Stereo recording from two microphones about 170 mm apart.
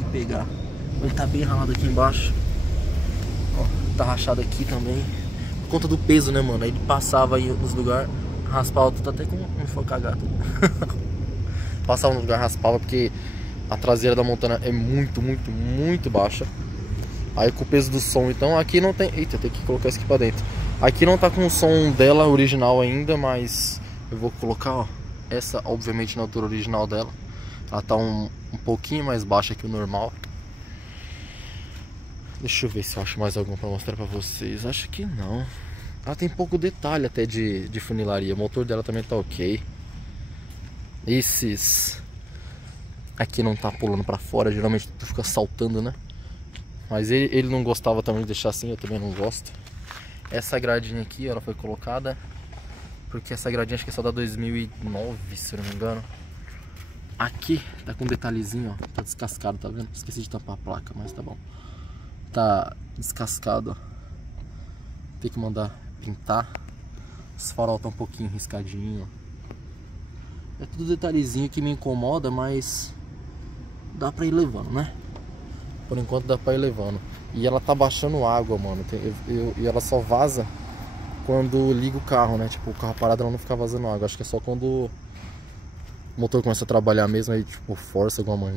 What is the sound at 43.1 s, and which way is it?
Speech, 15° right (ahead or behind).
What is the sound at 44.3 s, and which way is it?
Speech, 15° right (ahead or behind).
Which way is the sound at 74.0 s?
25° right (ahead or behind).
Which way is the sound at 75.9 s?
30° right (ahead or behind).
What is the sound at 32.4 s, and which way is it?
Speech, 15° right (ahead or behind).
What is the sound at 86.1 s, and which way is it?
Speech, 25° right (ahead or behind).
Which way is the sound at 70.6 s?
25° right (ahead or behind).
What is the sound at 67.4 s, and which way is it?
Speech, 15° right (ahead or behind).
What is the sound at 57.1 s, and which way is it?
Speech, 10° right (ahead or behind).